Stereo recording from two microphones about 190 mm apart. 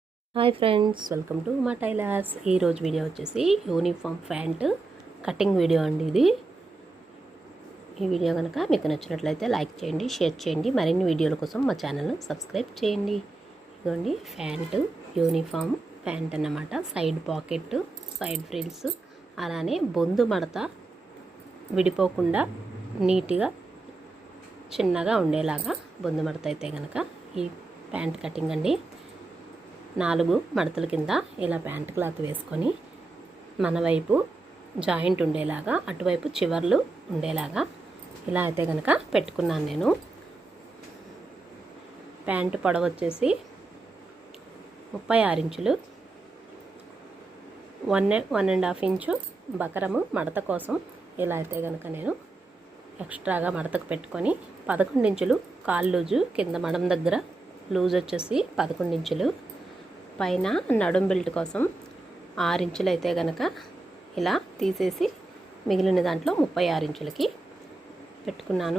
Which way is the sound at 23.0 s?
5° right (ahead or behind).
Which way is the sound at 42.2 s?
5° right (ahead or behind).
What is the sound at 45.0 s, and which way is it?
Speech, 5° right (ahead or behind).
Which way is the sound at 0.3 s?
30° right (ahead or behind).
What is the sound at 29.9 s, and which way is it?
Speech, 5° right (ahead or behind).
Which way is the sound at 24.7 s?
5° right (ahead or behind).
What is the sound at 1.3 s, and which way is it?
A woman's voice, 10° right (ahead or behind).